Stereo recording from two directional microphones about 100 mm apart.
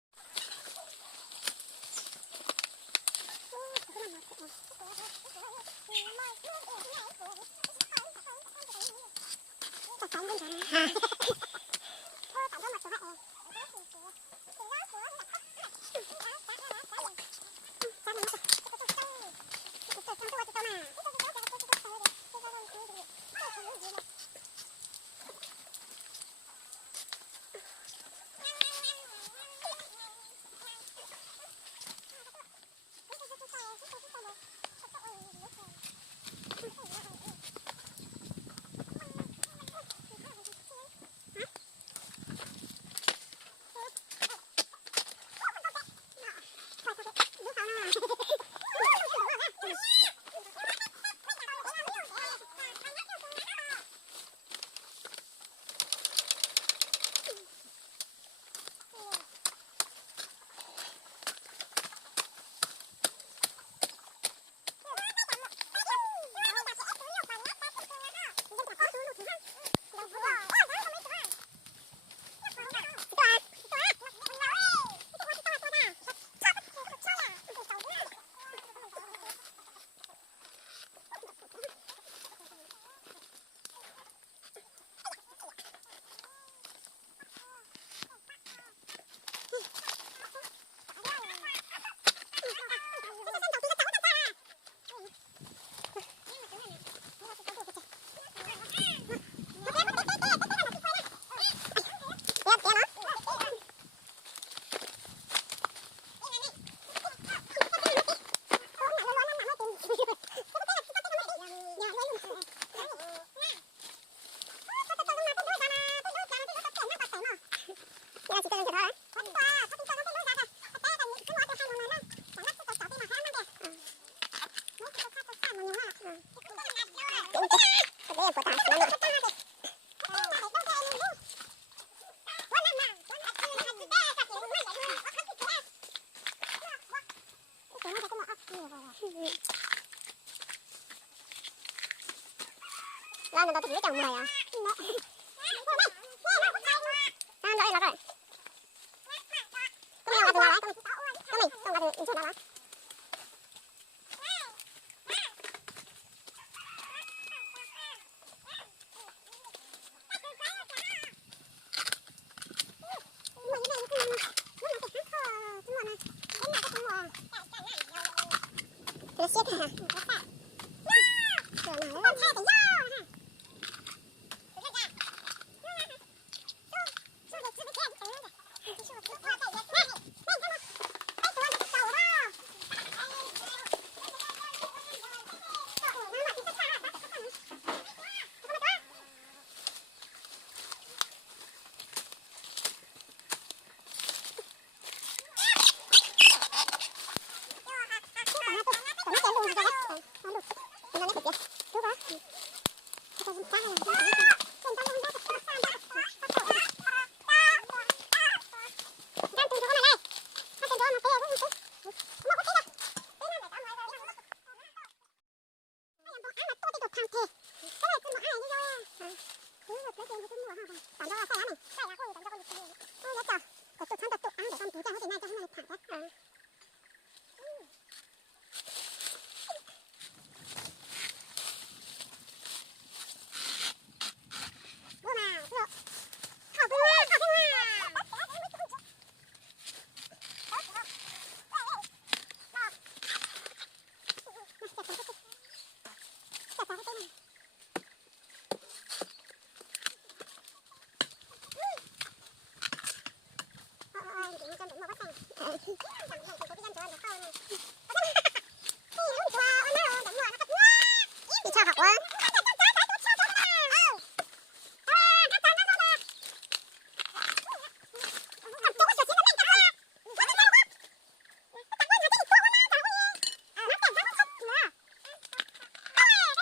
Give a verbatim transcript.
나는 나도 왜 이렇게 안 물어요? 아, 나가 나가. 그럼 나도 나와. 그럼 그럼 그럼 나도 인천 나와.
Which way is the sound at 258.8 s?
15° right (ahead or behind).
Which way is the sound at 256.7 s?
10° left (ahead or behind).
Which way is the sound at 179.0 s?
Centre (ahead or behind).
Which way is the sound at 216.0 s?
40° right (ahead or behind).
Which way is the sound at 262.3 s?
20° right (ahead or behind).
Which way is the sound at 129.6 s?
20° right (ahead or behind).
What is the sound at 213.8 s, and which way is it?
Cat, 30° right (ahead or behind).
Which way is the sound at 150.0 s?
20° right (ahead or behind).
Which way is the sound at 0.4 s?
60° left (ahead or behind).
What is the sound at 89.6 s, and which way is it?
Clip-clop, 10° left (ahead or behind).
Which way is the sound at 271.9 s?
30° right (ahead or behind).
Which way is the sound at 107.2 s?
Centre (ahead or behind).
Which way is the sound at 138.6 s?
15° right (ahead or behind).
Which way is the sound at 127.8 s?
Centre (ahead or behind).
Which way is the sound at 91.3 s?
20° right (ahead or behind).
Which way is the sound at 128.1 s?
20° right (ahead or behind).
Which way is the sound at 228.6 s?
65° left (ahead or behind).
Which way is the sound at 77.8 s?
50° right (ahead or behind).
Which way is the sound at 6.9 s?
55° right (ahead or behind).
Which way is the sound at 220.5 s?
20° right (ahead or behind).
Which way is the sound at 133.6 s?
10° left (ahead or behind).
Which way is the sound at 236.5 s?
25° right (ahead or behind).